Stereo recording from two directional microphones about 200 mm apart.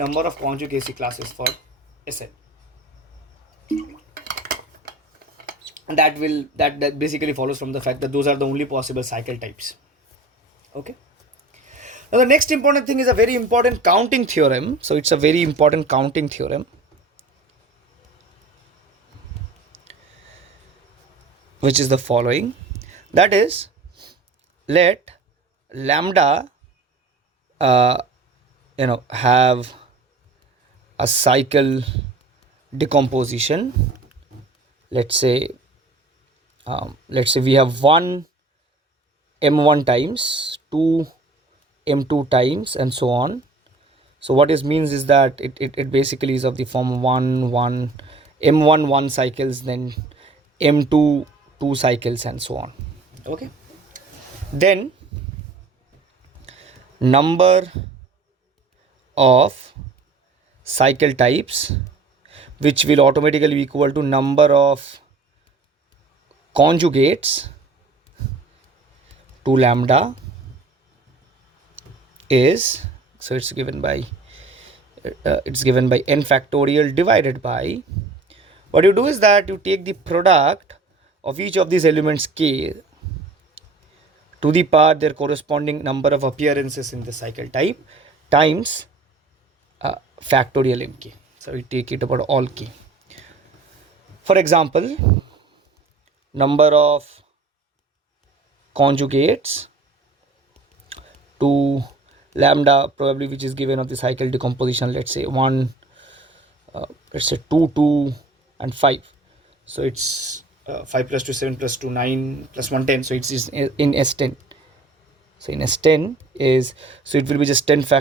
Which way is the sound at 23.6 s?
20° right (ahead or behind).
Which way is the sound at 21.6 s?
30° right (ahead or behind).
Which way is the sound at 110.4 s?
40° right (ahead or behind).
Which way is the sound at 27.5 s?
30° right (ahead or behind).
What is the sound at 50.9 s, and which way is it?
Speech, 20° right (ahead or behind).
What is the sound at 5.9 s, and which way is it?
Speech, 35° right (ahead or behind).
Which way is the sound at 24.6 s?
30° right (ahead or behind).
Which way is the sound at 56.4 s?
30° right (ahead or behind).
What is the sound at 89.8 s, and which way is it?
Speech, 30° right (ahead or behind).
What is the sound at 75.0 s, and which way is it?
Speech, 30° right (ahead or behind).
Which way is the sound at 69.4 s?
30° right (ahead or behind).